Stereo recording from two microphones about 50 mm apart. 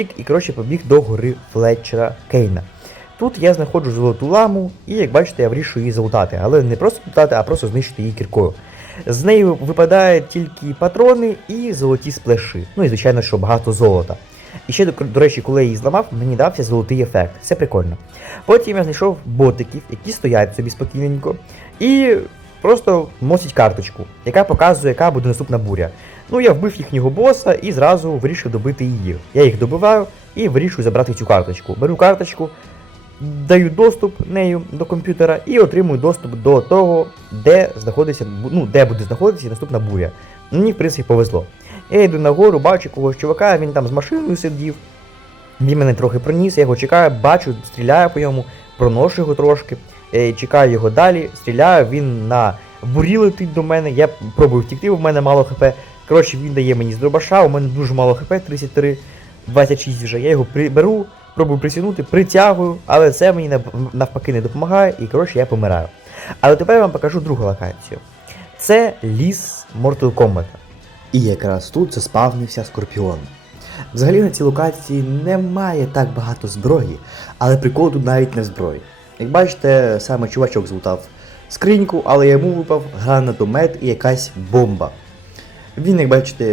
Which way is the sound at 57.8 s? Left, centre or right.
Right.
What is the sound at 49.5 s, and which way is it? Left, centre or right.
Speech, right.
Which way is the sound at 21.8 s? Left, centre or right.
Right.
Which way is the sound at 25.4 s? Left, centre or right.
Centre.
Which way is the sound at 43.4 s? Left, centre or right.
Right.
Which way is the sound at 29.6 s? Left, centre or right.
Right.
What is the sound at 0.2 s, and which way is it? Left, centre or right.
Speech, right.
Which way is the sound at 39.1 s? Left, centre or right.
Centre.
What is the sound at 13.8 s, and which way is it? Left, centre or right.
Speech, right.